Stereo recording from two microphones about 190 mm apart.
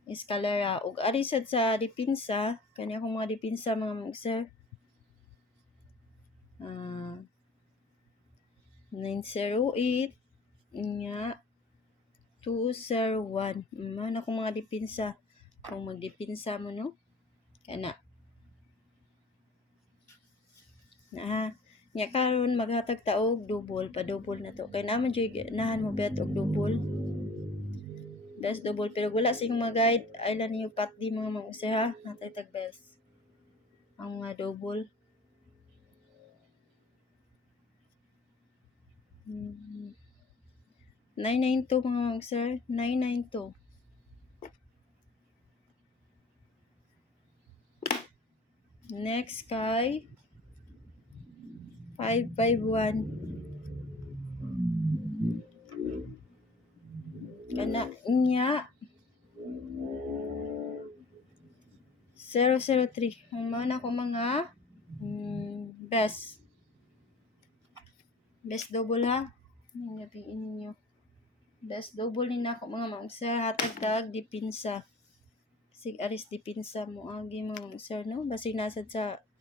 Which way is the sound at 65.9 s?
30° left (ahead or behind).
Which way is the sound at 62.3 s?
30° left (ahead or behind).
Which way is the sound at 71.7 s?
25° left (ahead or behind).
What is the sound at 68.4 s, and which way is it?
Speech, 35° left (ahead or behind).